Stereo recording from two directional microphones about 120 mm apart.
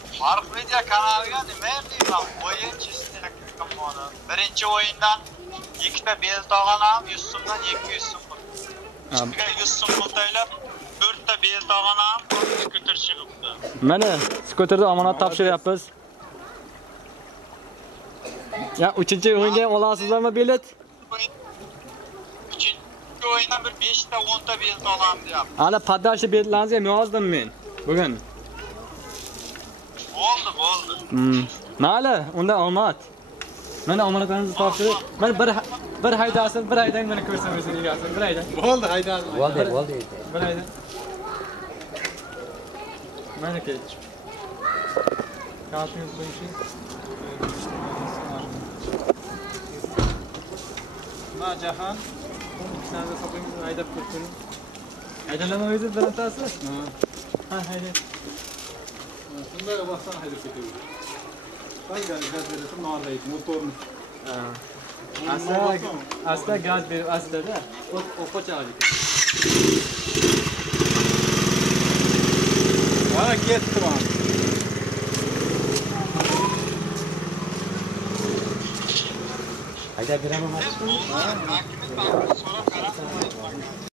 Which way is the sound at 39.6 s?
20° right (ahead or behind).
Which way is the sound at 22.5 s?
15° right (ahead or behind).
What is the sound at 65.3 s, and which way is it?
Speech, 30° right (ahead or behind).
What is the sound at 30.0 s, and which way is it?
A man's voice, 15° right (ahead or behind).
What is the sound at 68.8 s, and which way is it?
Motorcycle, centre (ahead or behind).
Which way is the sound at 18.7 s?
25° right (ahead or behind).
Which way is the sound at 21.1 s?
20° right (ahead or behind).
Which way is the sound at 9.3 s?
15° right (ahead or behind).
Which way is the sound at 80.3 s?
20° right (ahead or behind).